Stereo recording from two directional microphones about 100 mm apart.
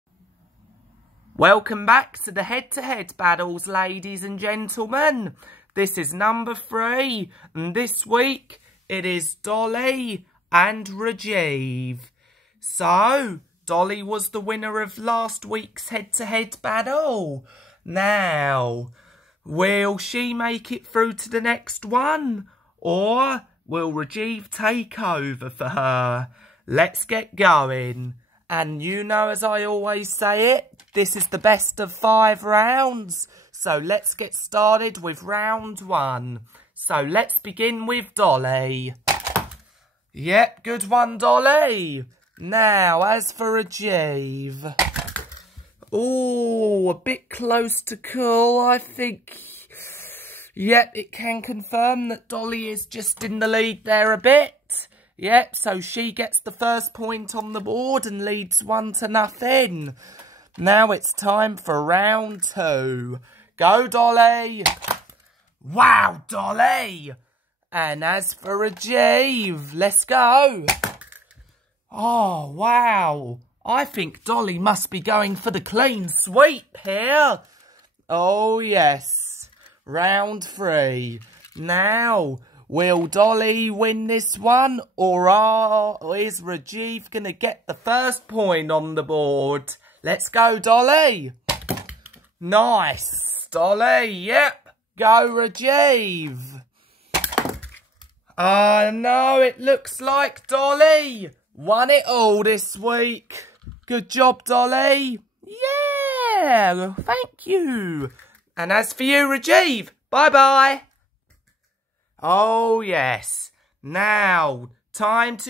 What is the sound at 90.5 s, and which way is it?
Speech, 40° right (ahead or behind).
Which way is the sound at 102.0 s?
60° right (ahead or behind).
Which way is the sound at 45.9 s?
20° left (ahead or behind).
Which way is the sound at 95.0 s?
40° right (ahead or behind).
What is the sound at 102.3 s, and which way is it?
Speech, 40° right (ahead or behind).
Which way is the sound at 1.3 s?
15° right (ahead or behind).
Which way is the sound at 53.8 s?
20° right (ahead or behind).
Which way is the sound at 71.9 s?
15° left (ahead or behind).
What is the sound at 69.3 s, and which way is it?
Speech, 25° right (ahead or behind).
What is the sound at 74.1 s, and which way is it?
Speech, 20° right (ahead or behind).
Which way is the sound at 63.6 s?
25° right (ahead or behind).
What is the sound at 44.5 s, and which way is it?
Speech, 45° right (ahead or behind).